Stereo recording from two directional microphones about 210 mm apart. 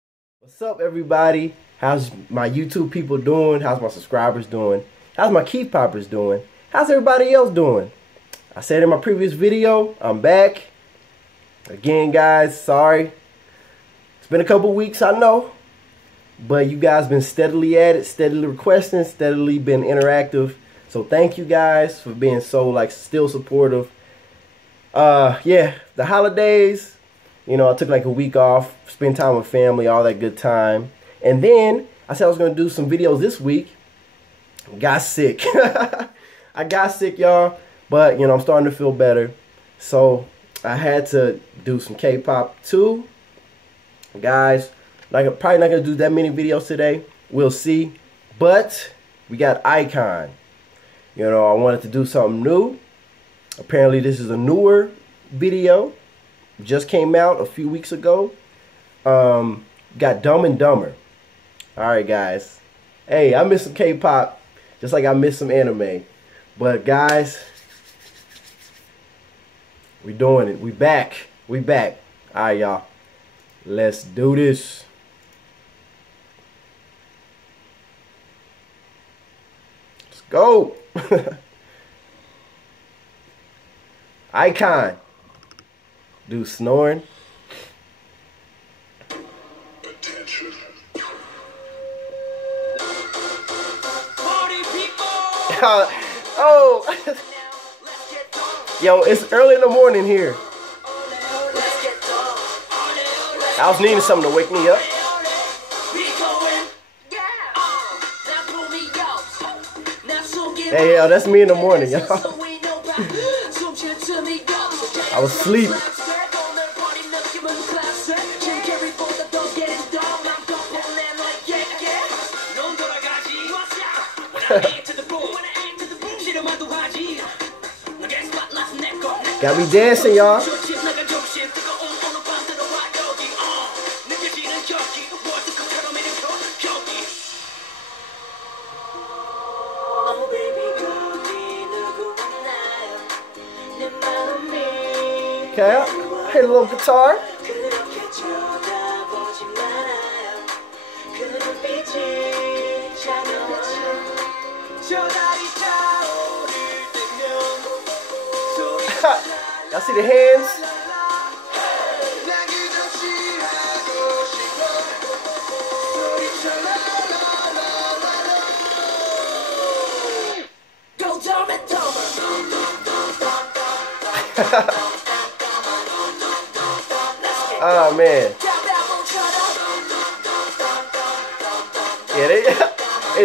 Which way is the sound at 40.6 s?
5° right (ahead or behind).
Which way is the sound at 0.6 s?
Centre (ahead or behind).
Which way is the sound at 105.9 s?
30° left (ahead or behind).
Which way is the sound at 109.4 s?
30° left (ahead or behind).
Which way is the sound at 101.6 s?
30° left (ahead or behind).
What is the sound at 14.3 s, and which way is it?
Speech, 5° right (ahead or behind).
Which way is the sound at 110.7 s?
Centre (ahead or behind).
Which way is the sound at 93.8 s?
30° left (ahead or behind).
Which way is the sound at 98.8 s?
5° right (ahead or behind).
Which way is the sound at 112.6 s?
30° left (ahead or behind).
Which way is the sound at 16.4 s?
5° right (ahead or behind).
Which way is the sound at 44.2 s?
5° right (ahead or behind).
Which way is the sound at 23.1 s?
5° right (ahead or behind).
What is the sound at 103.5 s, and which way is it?
Speech, centre (ahead or behind).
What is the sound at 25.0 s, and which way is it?
Speech, centre (ahead or behind).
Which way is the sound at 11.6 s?
5° right (ahead or behind).